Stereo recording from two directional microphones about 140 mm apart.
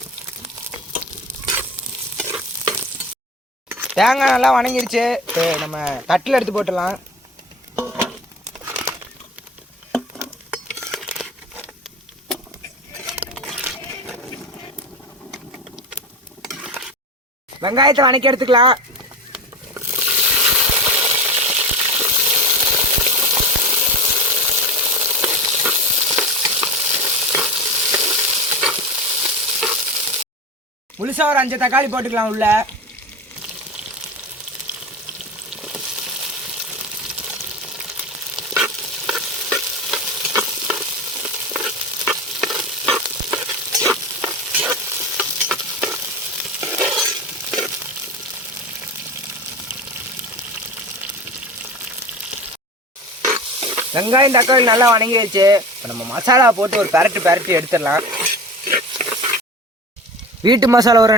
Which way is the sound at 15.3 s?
Centre (ahead or behind).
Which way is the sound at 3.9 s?
Centre (ahead or behind).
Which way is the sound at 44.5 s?
15° right (ahead or behind).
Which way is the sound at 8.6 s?
15° right (ahead or behind).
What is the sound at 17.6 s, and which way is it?
Speech, 30° right (ahead or behind).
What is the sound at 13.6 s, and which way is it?
Vehicle, 10° right (ahead or behind).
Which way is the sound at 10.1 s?
10° right (ahead or behind).